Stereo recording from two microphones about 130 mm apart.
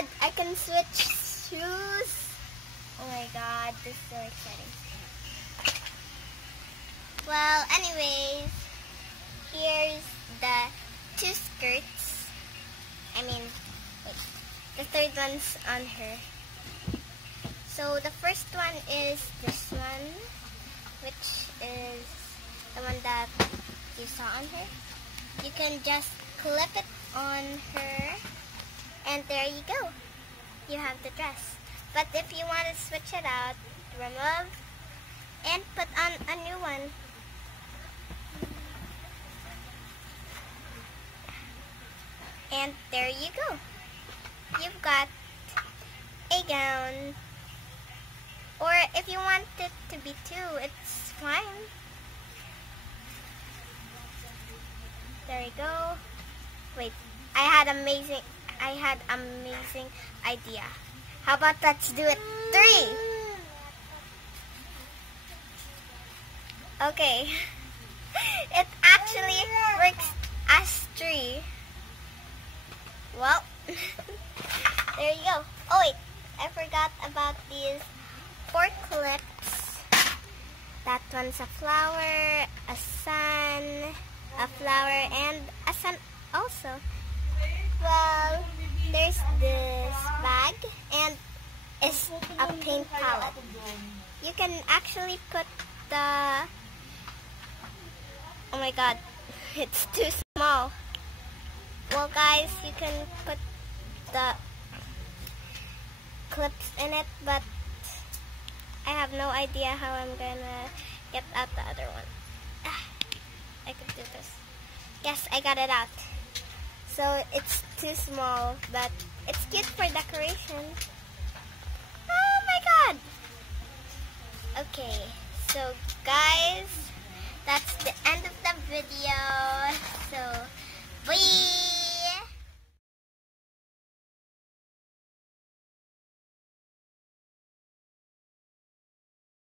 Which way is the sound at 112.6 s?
Centre (ahead or behind).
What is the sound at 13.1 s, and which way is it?
Speech, 15° right (ahead or behind).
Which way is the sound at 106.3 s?
20° right (ahead or behind).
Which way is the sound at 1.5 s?
20° right (ahead or behind).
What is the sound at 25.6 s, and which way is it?
Speech, 40° right (ahead or behind).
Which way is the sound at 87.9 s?
20° right (ahead or behind).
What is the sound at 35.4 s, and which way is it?
A woman's voice, 5° left (ahead or behind).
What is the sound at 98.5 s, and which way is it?
A woman's voice, centre (ahead or behind).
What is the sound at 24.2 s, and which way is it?
Speech, 35° right (ahead or behind).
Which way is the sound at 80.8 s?
15° right (ahead or behind).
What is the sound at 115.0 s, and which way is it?
A woman's voice, 5° right (ahead or behind).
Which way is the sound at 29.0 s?
Centre (ahead or behind).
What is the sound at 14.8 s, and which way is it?
A woman's voice, 20° right (ahead or behind).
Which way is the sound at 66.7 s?
5° right (ahead or behind).